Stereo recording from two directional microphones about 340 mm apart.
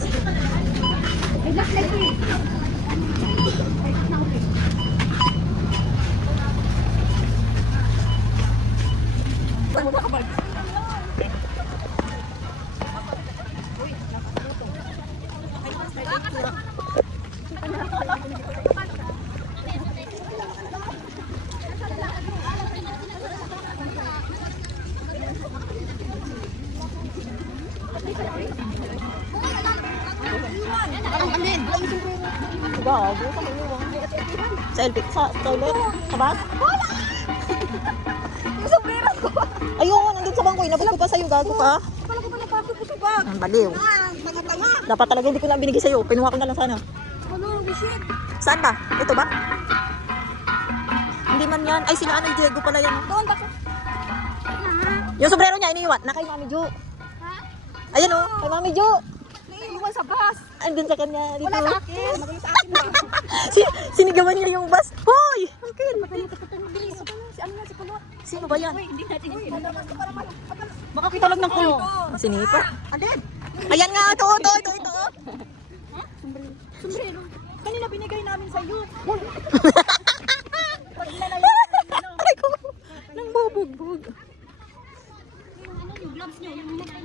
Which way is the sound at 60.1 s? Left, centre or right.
Right.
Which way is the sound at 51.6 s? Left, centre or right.
Centre.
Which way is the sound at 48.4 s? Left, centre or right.
Centre.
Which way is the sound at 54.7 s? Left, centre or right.
Right.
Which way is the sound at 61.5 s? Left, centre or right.
Centre.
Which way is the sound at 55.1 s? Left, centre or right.
Centre.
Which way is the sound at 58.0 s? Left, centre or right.
Centre.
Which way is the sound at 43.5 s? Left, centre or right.
Centre.